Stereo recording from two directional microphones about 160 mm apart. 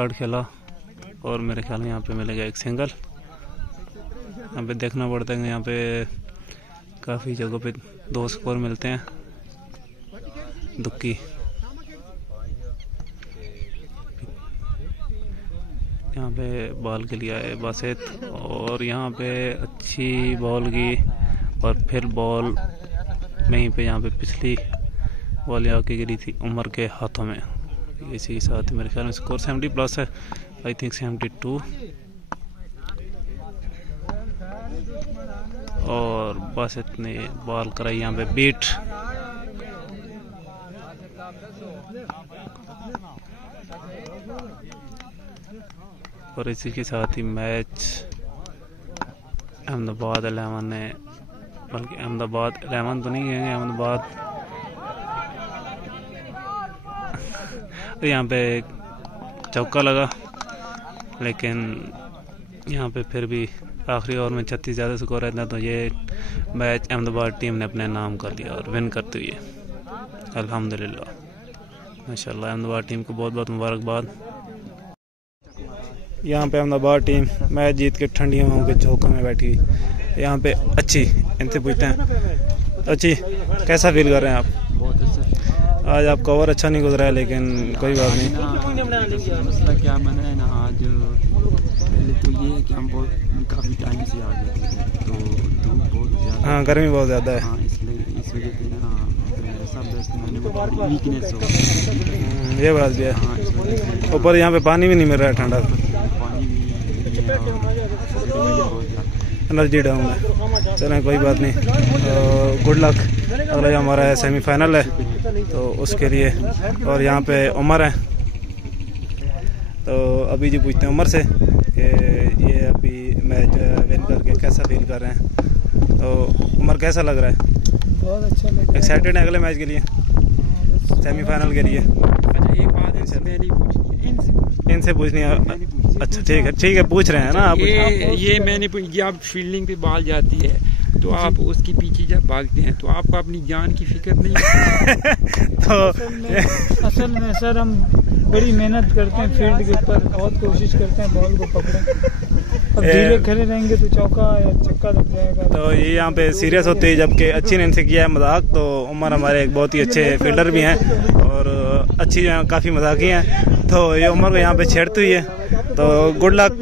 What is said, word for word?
Card खेला और मेरे ख्याल में यहाँ पे मिलेगा एक सिंगल। यहाँ पे देखना पड़ता है, यहाँ पे काफ़ी जगहों पे दो स्कोर मिलते हैं दुक्की। यहाँ पे बॉल के लिए आए बासित और यहाँ पे अच्छी बॉल की और फिर बॉल वहीं पे यहाँ पे पिछली बॉल आके गिरी थी उमर के हाथों में। इसी के साथ मेरे ख्याल में स्कोर सेवेंटी प्लस है, आई थिंक सेवेंटी टू। और बासित ने बॉल कराई यहाँ पे बीट। और इसी के साथ ही मैच अहमदाबाद इलेवन ने, बल्कि अहमदाबाद इलेवन तो नहीं कहेंगे, अहमदाबाद यहाँ पे चौका लगा, लेकिन यहाँ पे फिर भी आखिरी ओवर में छत्तीस ज़्यादा स्कोर रहता, तो ये मैच अहमदाबाद टीम ने अपने नाम कर लिया और विन करते हुए अल्हम्दुलिल्लाह माशाल्लाह। अहमदाबाद टीम को बहुत बहुत मुबारकबाद। यहाँ पे अहमदाबाद टीम मैच जीत के ठंडी हवाओं के झोंकों में बैठी हुई। यहाँ पे अच्छी इनसे पूछते हैं, अच्छी कैसा फील कर रहे हैं आप? बहुत अच्छा। आज आपका ओवर अच्छा नहीं गुजरा है, लेकिन कोई बात नहीं। मसला क्या मैंने ना आज पहले तो ये है कि हम बहुत काफ़ी टाइम से आ गए थे, तो धूप बहुत ज़्यादा, हाँ गर्मी बहुत ज़्यादा है, हाँ इसलिए इस वजह से ना ऐसा बेस्ट मैंने वीकनेस हो, ये बात भी है। हाँ ऊपर यहाँ पे पानी भी नहीं मिल रहा है ठंडा, एनर्जी डाउन है। चलें कोई बात नहीं, गुड लक। अगला जो हमारा है सेमीफाइनल है तो उसके लिए, और यहाँ पे उमर है, तो अभी जी पूछते हैं उमर से कि ये अभी मैच विन करके कैसा फील कर रहे हैं। तो उमर कैसा लग रहा है? बहुत अच्छा लग रहा है। एक्साइटेड है अगले मैच के लिए, सेमीफाइनल के लिए? अच्छा एक बात इनसे पूछनी इनसे पूछनी है। अच्छा ठीक है ठीक है पूछ रहे हैं ना आप? ये, ये मैंने पूछी, आप फील्डिंग पे बॉल जाती है तो आप उसके पीछे जब भागते हैं तो आपको अपनी जान की फिक्र नहीं तो असल में, असल में सर हम बड़ी मेहनत करते हैं फील्ड के ऊपर, बहुत कोशिश करते हैं बॉल को पकड़ें। अब धीरे खड़े रहेंगे तो चौका या छक्का लग जाएगा। तो ये यहाँ पे सीरियस होते हैं, जबकि अच्छी ने इनसे किया है मजाक। तो उमर हमारे एक बहुत ही अच्छे फील्डर भी हैं और अच्छी काफ़ी मजाकी हैं, तो ये उमर को यहाँ पे छेड़ती हुई है। तो गुड लक।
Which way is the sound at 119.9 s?
Centre (ahead or behind).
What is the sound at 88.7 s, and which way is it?
Speech, 40° right (ahead or behind).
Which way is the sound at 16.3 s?
5° left (ahead or behind).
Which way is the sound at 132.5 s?
90° left.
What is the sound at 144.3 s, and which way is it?
Speech, 5° right (ahead or behind).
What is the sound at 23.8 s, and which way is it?
Speech, 10° left (ahead or behind).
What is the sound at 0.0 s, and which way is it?
A man's voice, 10° left (ahead or behind).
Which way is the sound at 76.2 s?
5° right (ahead or behind).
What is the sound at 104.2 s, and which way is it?
Speech, 5° right (ahead or behind).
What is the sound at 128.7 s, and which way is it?
Speech, centre (ahead or behind).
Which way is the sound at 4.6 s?
Centre (ahead or behind).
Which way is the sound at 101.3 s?
90° left.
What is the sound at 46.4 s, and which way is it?
Speech, 5° left (ahead or behind).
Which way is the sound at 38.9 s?
5° left (ahead or behind).